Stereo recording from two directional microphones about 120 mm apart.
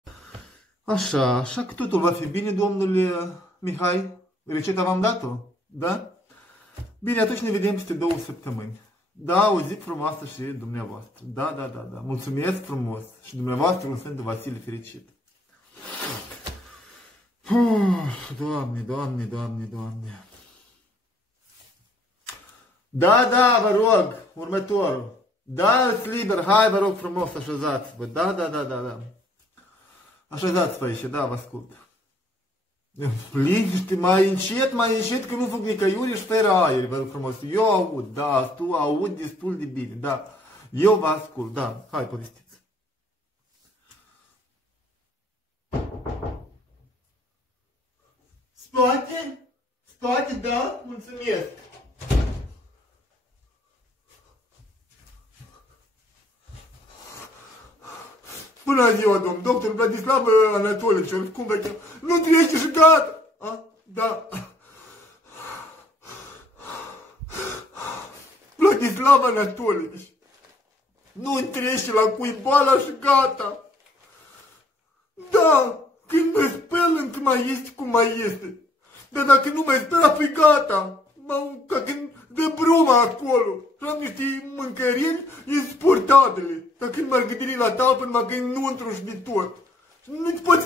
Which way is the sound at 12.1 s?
20° left (ahead or behind).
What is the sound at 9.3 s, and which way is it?
Speech, 15° left (ahead or behind).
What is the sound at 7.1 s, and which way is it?
Speech, 15° left (ahead or behind).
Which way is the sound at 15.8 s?
10° left (ahead or behind).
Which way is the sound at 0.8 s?
5° left (ahead or behind).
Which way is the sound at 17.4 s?
5° left (ahead or behind).